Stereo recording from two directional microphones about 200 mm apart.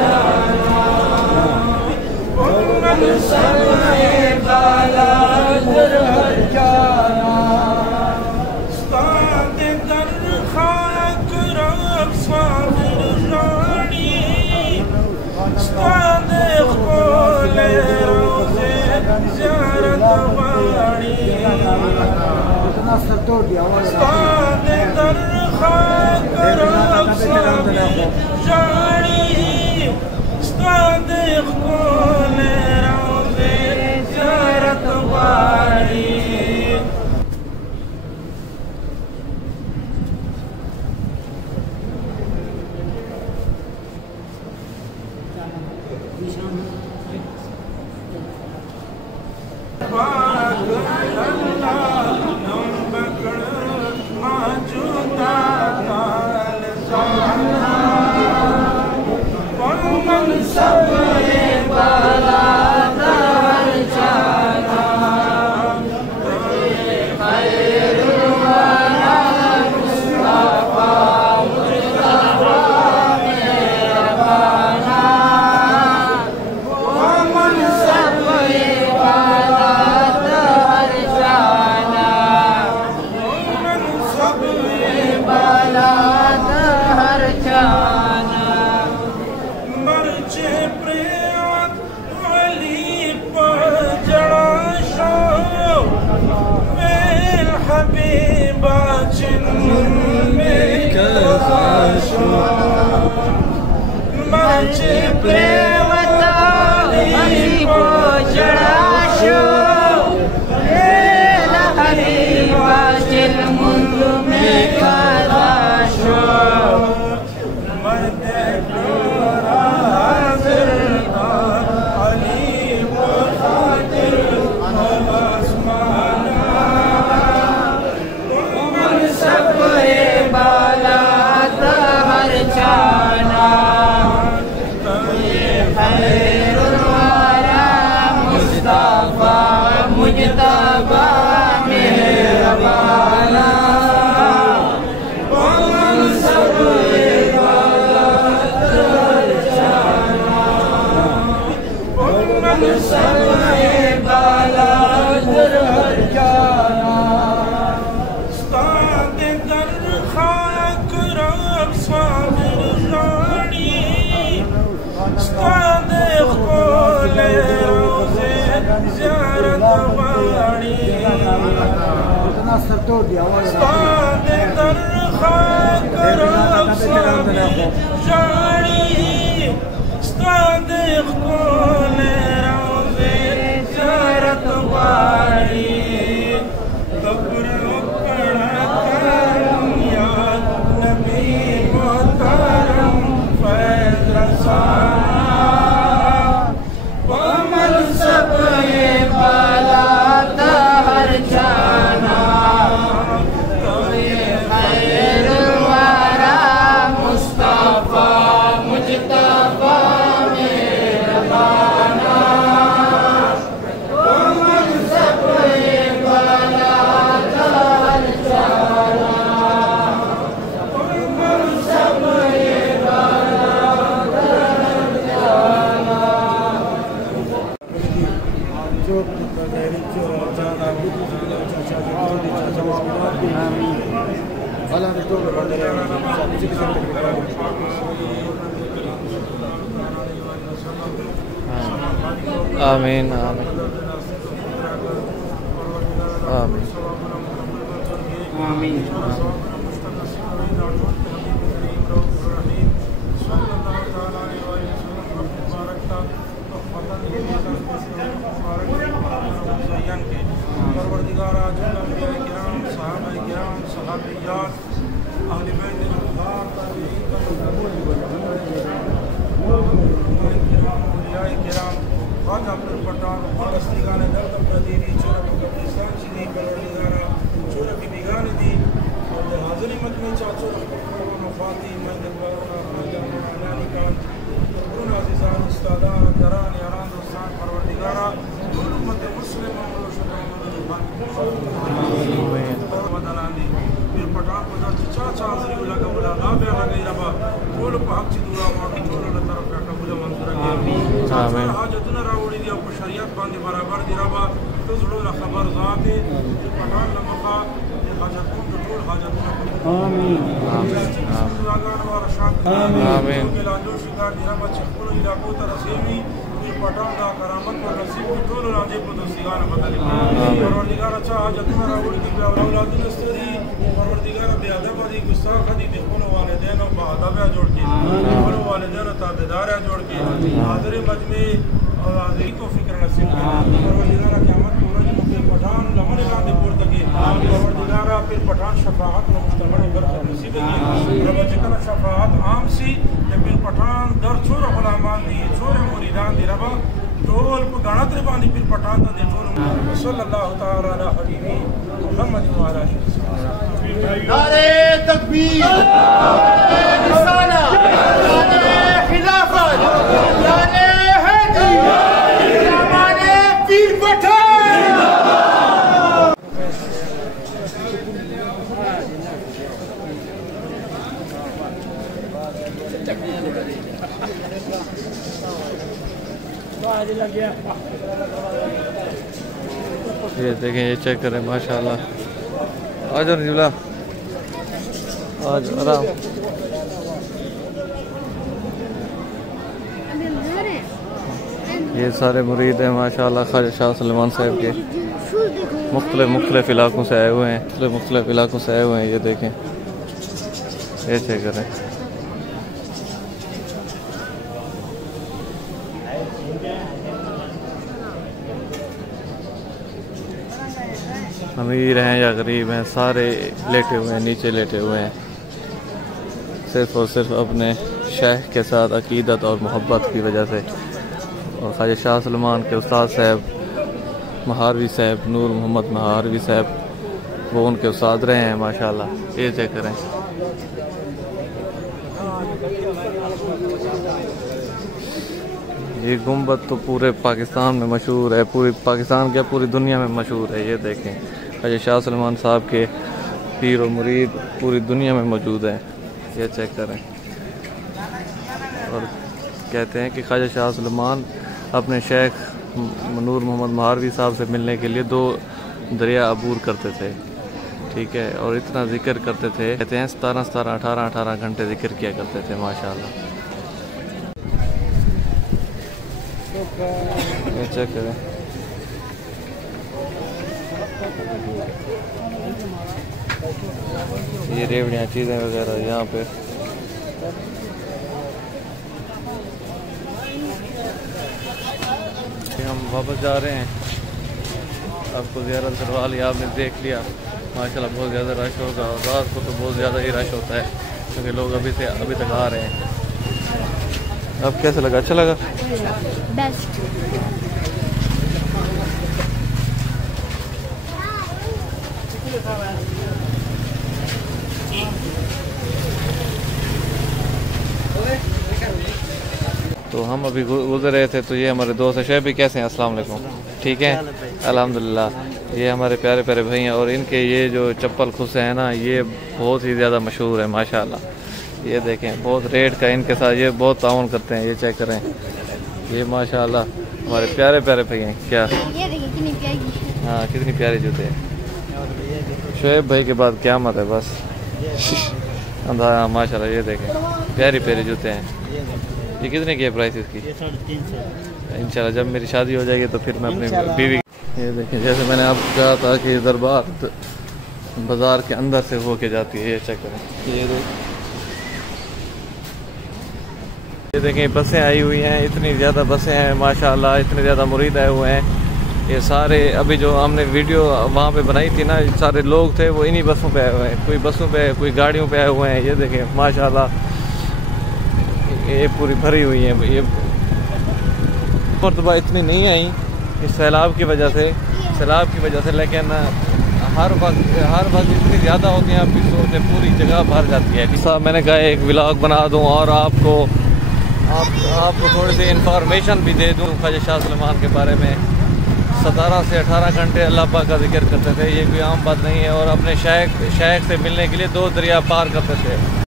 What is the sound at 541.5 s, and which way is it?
Speech, centre (ahead or behind).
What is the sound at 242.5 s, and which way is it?
Speech, centre (ahead or behind).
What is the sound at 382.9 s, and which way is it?
Speech, 10° left (ahead or behind).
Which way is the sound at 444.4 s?
10° right (ahead or behind).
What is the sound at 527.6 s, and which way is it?
Speech, 10° left (ahead or behind).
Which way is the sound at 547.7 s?
20° left (ahead or behind).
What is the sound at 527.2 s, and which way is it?
Speech, 10° right (ahead or behind).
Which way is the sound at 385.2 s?
10° right (ahead or behind).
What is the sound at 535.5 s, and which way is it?
Speech, 15° right (ahead or behind).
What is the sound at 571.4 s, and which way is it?
Speech, 5° left (ahead or behind).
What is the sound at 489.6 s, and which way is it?
Speech, centre (ahead or behind).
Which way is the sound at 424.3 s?
20° left (ahead or behind).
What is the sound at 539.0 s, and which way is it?
Speech, 5° right (ahead or behind).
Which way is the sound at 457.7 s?
5° right (ahead or behind).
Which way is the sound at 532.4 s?
20° right (ahead or behind).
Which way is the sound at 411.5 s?
10° left (ahead or behind).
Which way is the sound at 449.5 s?
Centre (ahead or behind).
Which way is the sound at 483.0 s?
10° left (ahead or behind).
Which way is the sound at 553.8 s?
5° left (ahead or behind).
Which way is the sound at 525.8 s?
25° left (ahead or behind).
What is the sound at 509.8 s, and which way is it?
Speech, 5° right (ahead or behind).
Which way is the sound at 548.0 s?
15° left (ahead or behind).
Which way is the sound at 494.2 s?
15° left (ahead or behind).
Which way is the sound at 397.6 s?
25° left (ahead or behind).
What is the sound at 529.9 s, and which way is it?
Speech, 5° right (ahead or behind).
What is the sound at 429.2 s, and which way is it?
Speech, centre (ahead or behind).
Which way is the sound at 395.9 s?
10° left (ahead or behind).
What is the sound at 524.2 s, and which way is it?
Speech, 15° left (ahead or behind).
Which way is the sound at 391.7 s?
15° left (ahead or behind).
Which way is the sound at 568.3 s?
10° left (ahead or behind).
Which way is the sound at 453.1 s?
15° left (ahead or behind).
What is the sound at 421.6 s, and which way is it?
Speech, 15° left (ahead or behind).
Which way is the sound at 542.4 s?
15° right (ahead or behind).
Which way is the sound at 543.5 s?
Centre (ahead or behind).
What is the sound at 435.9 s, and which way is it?
Speech, 15° left (ahead or behind).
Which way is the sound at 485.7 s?
Centre (ahead or behind).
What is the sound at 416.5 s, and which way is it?
Speech, 20° left (ahead or behind).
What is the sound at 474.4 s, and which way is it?
Speech, 5° left (ahead or behind).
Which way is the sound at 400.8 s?
10° left (ahead or behind).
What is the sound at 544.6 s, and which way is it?
Speech, 20° left (ahead or behind).